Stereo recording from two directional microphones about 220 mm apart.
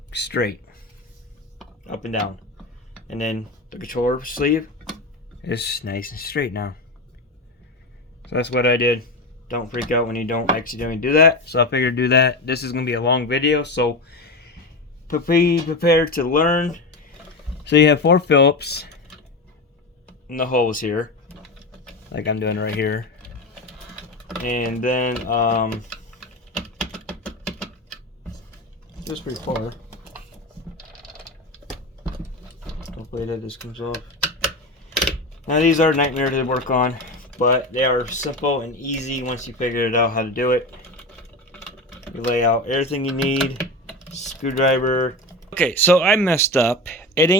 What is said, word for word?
straight, up and down. And then the controller sleeve is nice and straight now. So that's what I did. Don't freak out when you don't accidentally do that. So I figured to do that. This is going to be a long video, so be prepared to learn. So you have four Phillips in the holes here, like I'm doing right here. And then, um, just pretty far. Hopefully that just comes off. Now these are a nightmare to work on, but they are simple and easy once you figure it out how to do it. You lay out everything you need, screwdriver. Okay, so I messed up. It ain't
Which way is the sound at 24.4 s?
35° left (ahead or behind).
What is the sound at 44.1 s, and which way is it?
Speech, 30° left (ahead or behind).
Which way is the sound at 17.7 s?
50° left (ahead or behind).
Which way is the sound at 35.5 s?
35° left (ahead or behind).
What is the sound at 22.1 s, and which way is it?
Speech, 50° left (ahead or behind).